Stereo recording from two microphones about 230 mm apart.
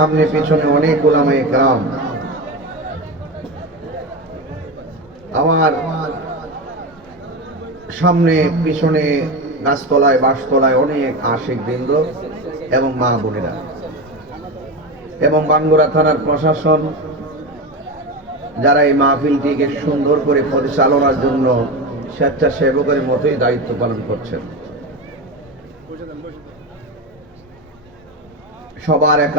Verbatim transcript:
সামনে পিছনে অনেক উলামায়ে কেরাম। আমার সামনে পিছনে গাছতলায় বাসতলায় অনেক আশিক বৃন্দ এবং মা বোনেরা এবং বাঙ্গুরা থানার প্রশাসন যারা এই মাহফিলটিকে সুন্দর করে পরিচালনার জন্য স্বেচ্ছাসেবকের মতোই দায়িত্ব পালন করছেন। সবার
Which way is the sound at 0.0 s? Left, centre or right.
Right.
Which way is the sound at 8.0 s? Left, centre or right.
Right.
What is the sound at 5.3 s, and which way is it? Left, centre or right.
A man's voice, right.